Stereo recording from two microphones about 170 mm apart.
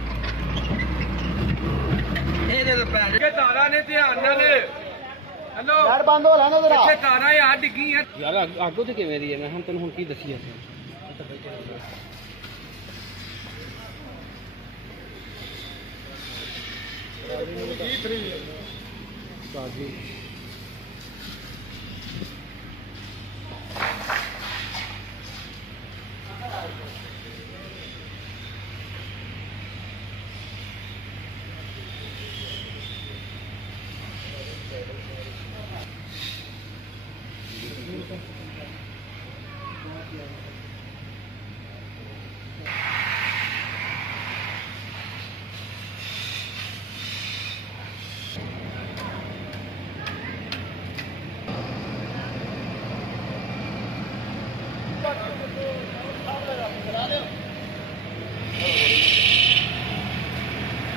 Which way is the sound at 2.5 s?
35° left (ahead or behind).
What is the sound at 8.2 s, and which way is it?
A man's voice, 35° right (ahead or behind).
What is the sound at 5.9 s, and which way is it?
A man's voice, 20° right (ahead or behind).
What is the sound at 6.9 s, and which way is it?
A man's voice, 90° left.